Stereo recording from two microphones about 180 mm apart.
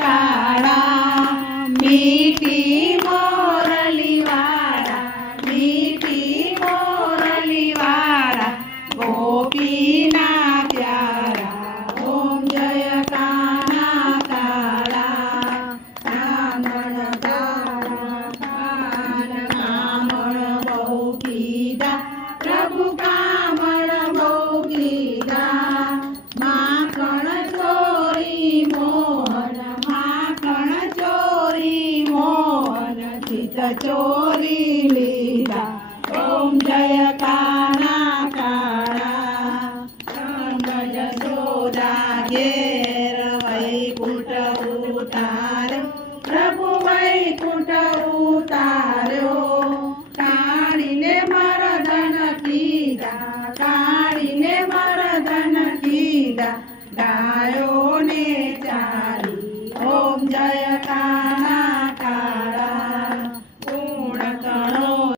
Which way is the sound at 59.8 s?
50° right (ahead or behind).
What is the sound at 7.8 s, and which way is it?
Music, 5° left (ahead or behind).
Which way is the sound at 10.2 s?
45° right (ahead or behind).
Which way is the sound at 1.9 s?
45° right (ahead or behind).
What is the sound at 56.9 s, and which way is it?
Music, 55° right (ahead or behind).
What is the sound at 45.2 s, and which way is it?
Music, 45° right (ahead or behind).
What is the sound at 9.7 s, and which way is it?
Mantra, 40° right (ahead or behind).